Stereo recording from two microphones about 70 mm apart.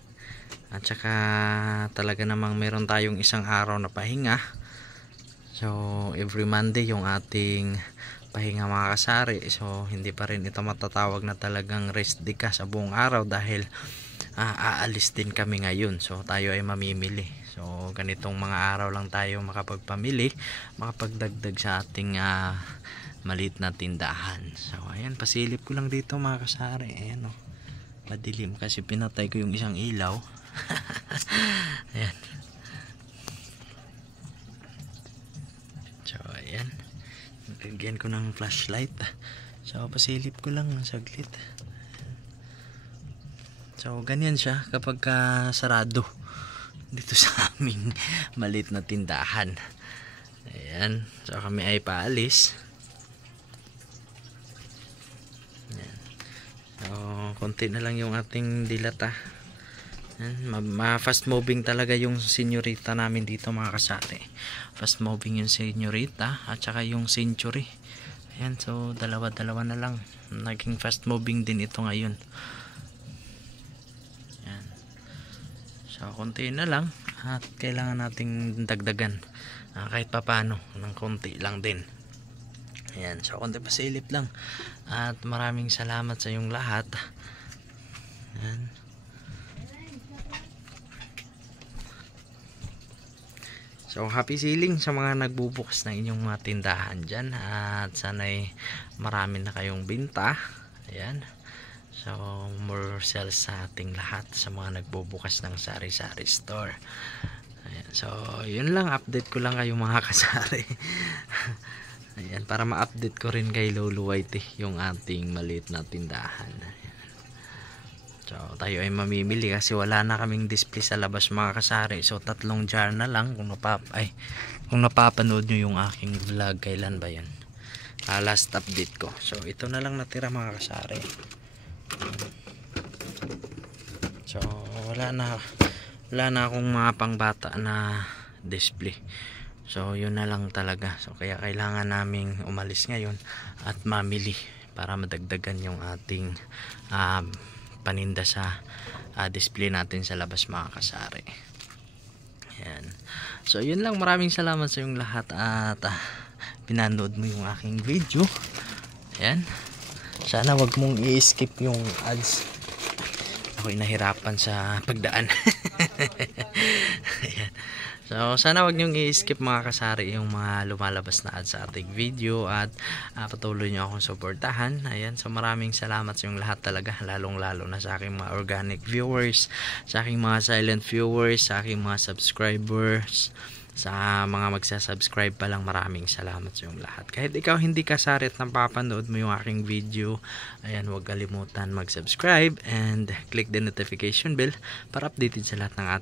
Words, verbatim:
At saka talaga namang meron tayong isang araw na pahinga. So every Monday yung ating pahinga mga kasari. So hindi pa rin ito matatawag na talagang rest day ka sa buong araw dahil uh, aalis din kami ngayon. So tayo ay mamimili. So ganitong mga araw lang tayo makapagpamili, makapagdagdag sa ating uh, maliit na tindahan. So ayan, pasilip ko lang dito mga kasari. Ayan o, madilim kasi pinatay ko yung isang ilaw. Ayan. So ayan, nilagyan ko ng flashlight. So pasilip ko lang ng saglit. So ganyan siya kapag uh, sarado dito sa aming maliit na tindahan. Ayan, so kami ay paalis. Ayan. So konti na lang yung ating dilata. Ma-fast moving talaga yung senyorita namin dito mga kasari. Fast moving yung senyorita at saka yung century. Ayan, so dalawa-dalawa na lang. Naging fast moving din ito ngayon. Ayan. So konti na lang at kailangan nating dagdagan uh, kahit papano ng konti lang din. Ayan, so konti pasilip lang. At maraming salamat sa yung lahat. Ayan. So happy selling sa mga nagbubukas ng inyong mga tindahan dyan. At sana'y marami na kayong binta. Ayan. So more sales sa ating lahat sa mga nagbubukas ng sari-sari store. Ayan. So yun lang, update ko lang kayo mga kasari. Ayan, para ma-update ko rin kay Lolo Whitey yung ating maliit na tindahan. Ayan. So tayo ay mamimili kasi wala na kaming display sa labas mga kasari. So tatlong jar na lang. Kung napap ay kung napapanood nyo yung aking vlog, kailan ba yan, uh, last update ko. So ito na lang natira mga kasari. So wala na wala na akong mga pangbata na display. So yun na lang talaga. So kaya kailangan naming umalis ngayon at mamili para madagdagan yung ating um, paninda sa uh, display natin sa labas mga kasari. Ayan. So yun lang, maraming salamat sa yung lahat at uh, pinanood mo yung aking video. Ayan. Sana wag mong i-skip yung ads. Ako'y nahirapan sa pagdaan. Ayan. So sana wag niyong i-skip mga kasari yung mga lumalabas na ads sa ating video at uh, patuloy niyo akong suportahan. Ayan, so maraming salamat sa yung lahat talaga, lalong lalo na sa aking mga organic viewers, sa aking mga silent viewers, sa aking mga subscribers, sa mga magsasubscribe pa lang, maraming salamat sa yung lahat. Kahit ikaw hindi kasari at napapanood mo yung aking video, ayan, huwag kalimutan mag-subscribe and click the notification bell para updated sa lahat ng ating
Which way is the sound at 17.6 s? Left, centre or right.
Centre.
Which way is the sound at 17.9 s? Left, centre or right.
Left.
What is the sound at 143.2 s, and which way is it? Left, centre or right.
Speech, left.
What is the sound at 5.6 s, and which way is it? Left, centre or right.
Speech, left.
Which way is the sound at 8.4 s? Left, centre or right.
Left.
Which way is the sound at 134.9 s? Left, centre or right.
Centre.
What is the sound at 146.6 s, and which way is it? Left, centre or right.
Speech, centre.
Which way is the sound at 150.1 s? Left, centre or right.
Centre.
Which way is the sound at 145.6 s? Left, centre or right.
Left.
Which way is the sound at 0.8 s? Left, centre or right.
Left.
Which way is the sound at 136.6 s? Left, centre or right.
Left.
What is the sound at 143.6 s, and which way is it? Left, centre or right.
Speech, left.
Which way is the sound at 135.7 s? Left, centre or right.
Centre.